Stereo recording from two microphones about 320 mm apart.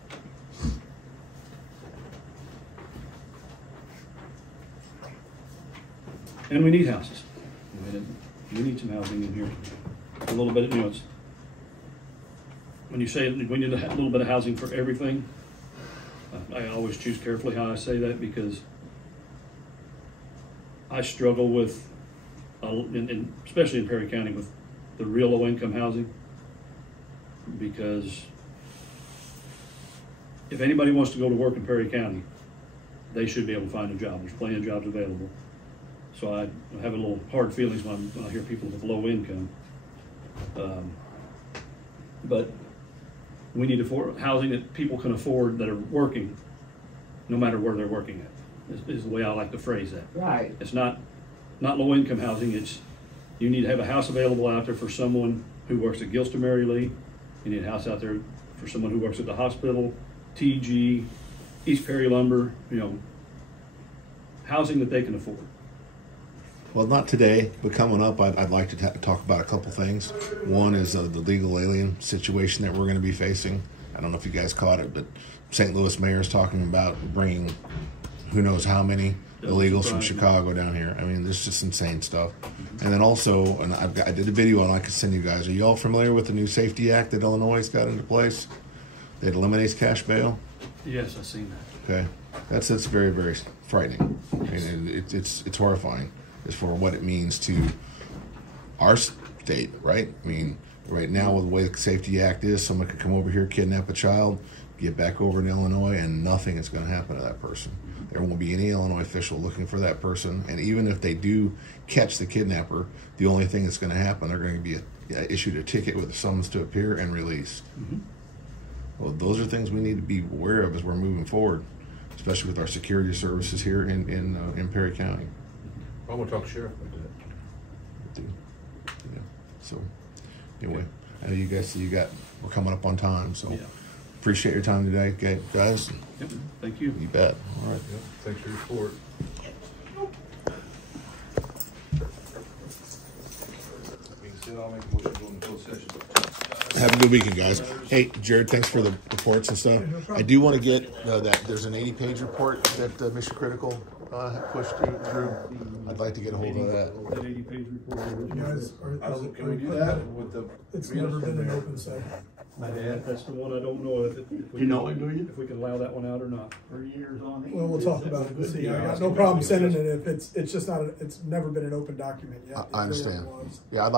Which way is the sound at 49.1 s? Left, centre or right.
Centre.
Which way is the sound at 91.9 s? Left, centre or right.
Right.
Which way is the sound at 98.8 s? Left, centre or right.
Right.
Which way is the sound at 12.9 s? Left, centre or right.
Centre.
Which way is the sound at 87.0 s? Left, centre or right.
Right.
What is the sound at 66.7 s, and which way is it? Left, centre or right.
Speech, right.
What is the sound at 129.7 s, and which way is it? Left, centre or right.
Speech, right.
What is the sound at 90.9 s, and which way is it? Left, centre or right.
Speech, centre.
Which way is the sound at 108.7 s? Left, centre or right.
Right.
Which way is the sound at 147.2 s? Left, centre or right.
Right.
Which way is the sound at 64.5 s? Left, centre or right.
Centre.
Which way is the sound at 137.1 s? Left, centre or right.
Right.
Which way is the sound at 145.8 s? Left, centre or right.
Centre.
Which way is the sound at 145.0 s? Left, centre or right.
Centre.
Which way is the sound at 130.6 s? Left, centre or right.
Right.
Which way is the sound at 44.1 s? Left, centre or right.
Centre.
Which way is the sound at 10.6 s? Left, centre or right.
Centre.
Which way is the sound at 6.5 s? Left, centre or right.
Centre.